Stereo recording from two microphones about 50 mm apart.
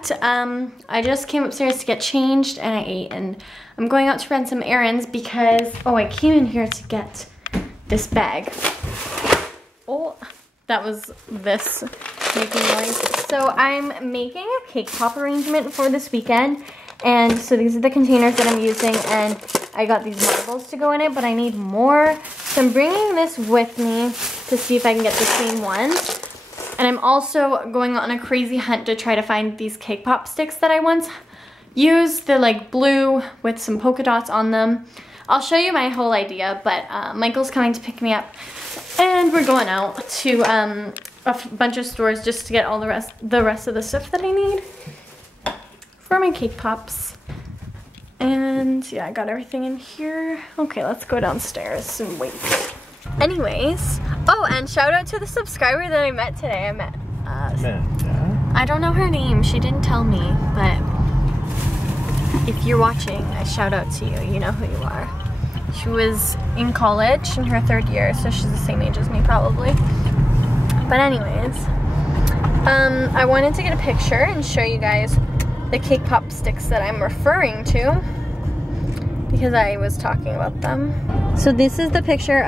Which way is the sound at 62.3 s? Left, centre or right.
Centre.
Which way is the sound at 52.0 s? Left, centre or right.
Centre.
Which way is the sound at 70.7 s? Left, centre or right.
Centre.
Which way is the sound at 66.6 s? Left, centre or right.
Centre.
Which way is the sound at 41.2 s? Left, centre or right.
Centre.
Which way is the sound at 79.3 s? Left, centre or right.
Centre.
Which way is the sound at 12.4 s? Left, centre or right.
Centre.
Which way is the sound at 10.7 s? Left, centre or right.
Centre.